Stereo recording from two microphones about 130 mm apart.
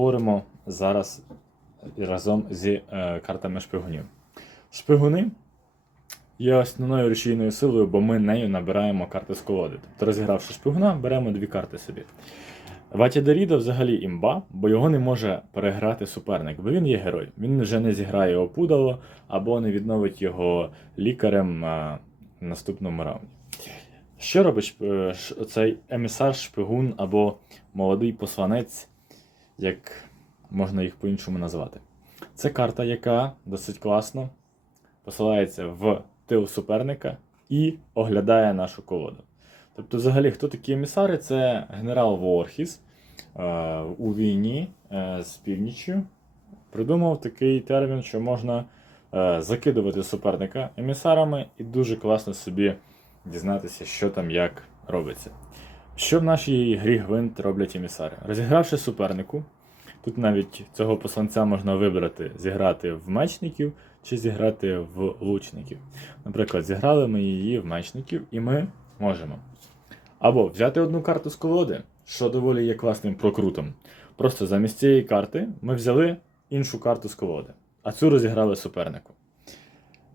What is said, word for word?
Говоримо зараз разом зі е, картами шпигунів. Шпигуни є основною рушійною силою, бо ми нею набираємо карти з колоди. Тобто, розігравши шпигуна, беремо дві карти собі. Ватя Дорідо взагалі імба, бо його не може переграти суперник, бо він є герой. Він вже не зіграє опудало або не відновить його лікарем на наступному раунді. Що робить цей емісар, шпигун або молодий посланець, як можна їх по-іншому назвати? Це карта, яка досить класно посилається в тил суперника і оглядає нашу колоду. Тобто, взагалі, хто такі емісари? Це генерал Ворхіс е, у війні е, з північчю придумав такий термін, що можна е, закидувати суперника емісарами і дуже класно собі дізнатися, що там як робиться. Що в нашій грі Гвинт роблять емісари? Розігравши супернику, тут навіть цього посланця можна вибрати, зіграти в мечників чи зіграти в лучників. Наприклад, зіграли ми її в мечників і ми можемо або взяти одну карту з колоди, що доволі є класним прокрутом. Просто замість цієї карти ми взяли іншу карту з колоди, а цю розіграли супернику.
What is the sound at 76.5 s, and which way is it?
Speech, 20° left (ahead or behind).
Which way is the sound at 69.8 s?
25° right (ahead or behind).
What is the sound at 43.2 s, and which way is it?
Speech, 20° left (ahead or behind).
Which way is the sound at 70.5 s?
Centre (ahead or behind).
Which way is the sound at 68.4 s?
20° left (ahead or behind).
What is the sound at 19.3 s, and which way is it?
Speech, 10° left (ahead or behind).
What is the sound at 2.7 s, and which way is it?
Speech, 5° left (ahead or behind).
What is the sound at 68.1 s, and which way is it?
Speech, 5° left (ahead or behind).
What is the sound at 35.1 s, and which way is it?
Speech, 10° right (ahead or behind).